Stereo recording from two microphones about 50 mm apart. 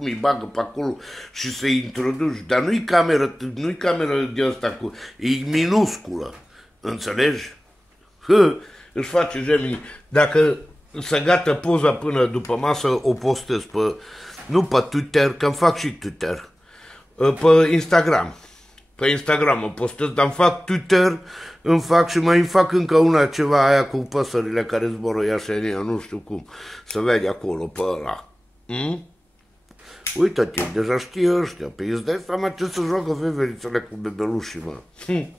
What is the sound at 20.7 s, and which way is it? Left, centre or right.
Speech, centre.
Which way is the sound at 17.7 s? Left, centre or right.
Centre.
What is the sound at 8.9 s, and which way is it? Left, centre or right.
A man's voice, centre.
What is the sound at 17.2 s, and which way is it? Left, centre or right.
A man's voice, centre.